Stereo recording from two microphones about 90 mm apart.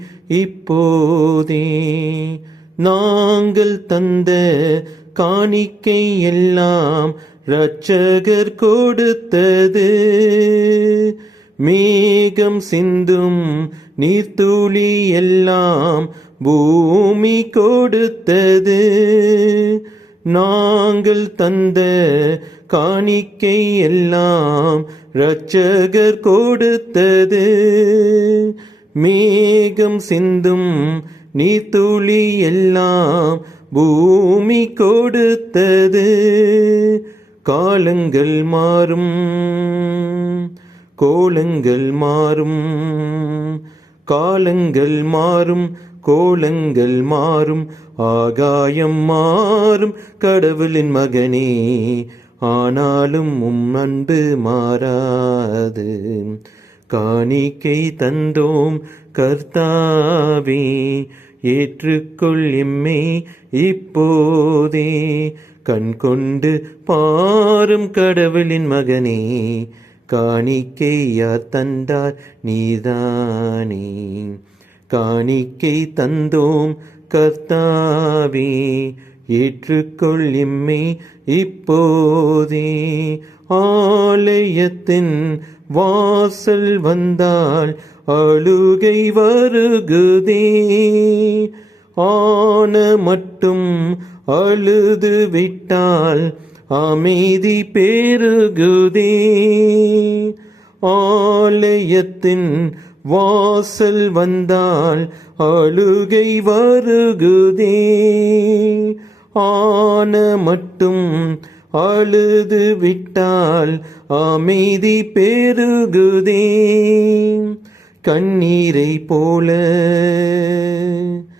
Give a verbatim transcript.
இப்போதே நாங்கள் தந்த காணிக்கை எல்லாம் இரட்சகர் கொடுத்தது. மேகம் சிந்தும் நீர்த்துளி எல்லாம் பூமி கொடுத்தது. நாங்கள் தந்த காணிக்கை எல்லாம் இரட்சகர் கொடுத்தது. மேகம் சிந்தும் நீர்த்துளி எல்லாம் பூமி கொடுத்தது. காலங்கள் மாறும், கோலங்கள் மாறும், காலங்கள் மாறும், கோலங்கள் மாறும், ஆகாயம் மாறும் கடவுளின் மகனே, ஆனாலும் உம் அன்பு மாறாது. காணிக்கை தந்தோம் கர்த்தாவே, ஏற்றுக்கொள் எம்மை இப்போதே. கண் கொண்டு பாரும் கடவுளின் மகனே, காணிக்கை யார் தந்தார் நீதானே. காணிக்கை தந்தோம் கர்த்தாவே, ஏற்றுக்கொள் எம்மை இப்போதே. ஆலயத்தின் வாசல் வந்தால் அழுகை வருகுதே. ஆன மட்டும் அழுது விட்டால் அமைதி பெருகுதே. ஆலயத்தின் வாசல் வந்தால் அழுகை வருகுதே. ஆன மட்டும் அழுது விட்டால் அமைதி பெருகுதே. கண்ணீரை போல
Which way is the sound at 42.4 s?
20° right (ahead or behind).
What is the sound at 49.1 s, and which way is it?
Mantra, 35° right (ahead or behind).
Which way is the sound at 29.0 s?
50° right (ahead or behind).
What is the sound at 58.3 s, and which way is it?
Mantra, 20° right (ahead or behind).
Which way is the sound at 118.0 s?
50° right (ahead or behind).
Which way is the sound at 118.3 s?
45° right (ahead or behind).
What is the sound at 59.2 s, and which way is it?
Mantra, 30° right (ahead or behind).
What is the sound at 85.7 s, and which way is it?
Mantra, 45° right (ahead or behind).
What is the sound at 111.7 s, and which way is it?
Mantra, 45° right (ahead or behind).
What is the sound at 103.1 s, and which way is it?
Mantra, 50° right (ahead or behind).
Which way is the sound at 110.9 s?
20° right (ahead or behind).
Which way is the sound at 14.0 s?
45° right (ahead or behind).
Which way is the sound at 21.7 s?
45° right (ahead or behind).